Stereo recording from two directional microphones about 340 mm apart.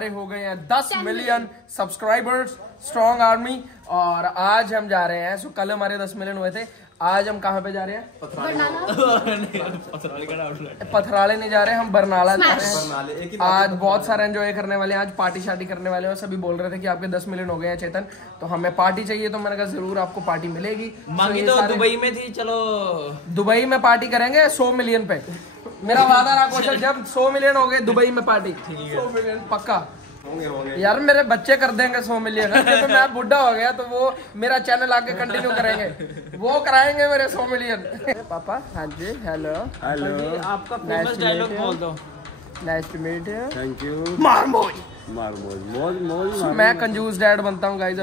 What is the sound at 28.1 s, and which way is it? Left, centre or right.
Speech, right.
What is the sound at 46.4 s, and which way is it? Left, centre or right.
A woman's voice, centre.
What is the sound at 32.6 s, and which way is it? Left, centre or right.
Speech, left.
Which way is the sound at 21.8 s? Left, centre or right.
Centre.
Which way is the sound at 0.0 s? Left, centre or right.
Centre.